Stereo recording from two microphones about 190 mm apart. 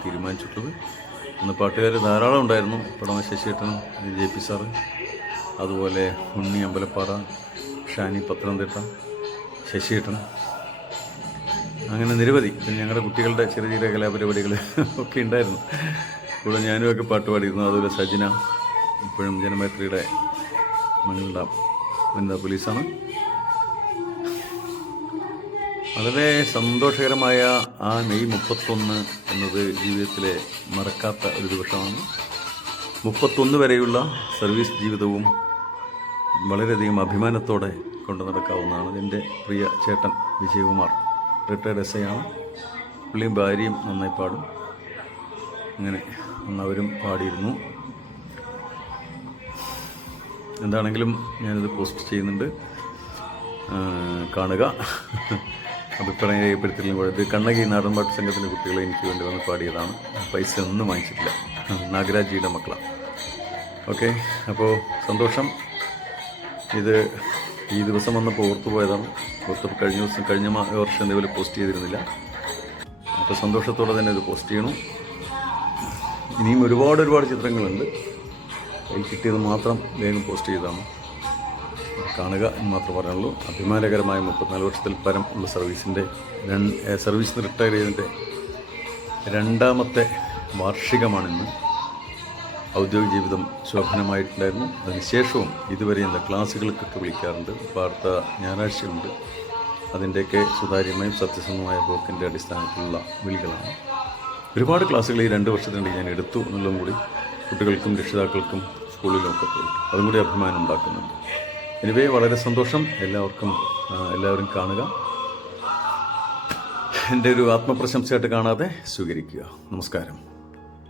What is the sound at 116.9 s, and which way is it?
A man's voice, 5° left (ahead or behind).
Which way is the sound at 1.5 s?
Centre (ahead or behind).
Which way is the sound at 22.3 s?
10° right (ahead or behind).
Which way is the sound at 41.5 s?
5° right (ahead or behind).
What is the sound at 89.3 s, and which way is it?
Speech, centre (ahead or behind).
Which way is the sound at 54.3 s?
5° right (ahead or behind).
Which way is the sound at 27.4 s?
10° left (ahead or behind).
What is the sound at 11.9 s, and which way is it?
Speech, 5° right (ahead or behind).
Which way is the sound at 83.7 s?
Centre (ahead or behind).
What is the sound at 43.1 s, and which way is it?
A man's voice, 10° right (ahead or behind).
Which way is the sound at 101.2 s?
Centre (ahead or behind).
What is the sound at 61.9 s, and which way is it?
Speech, 10° right (ahead or behind).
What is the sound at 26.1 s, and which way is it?
Speech, centre (ahead or behind).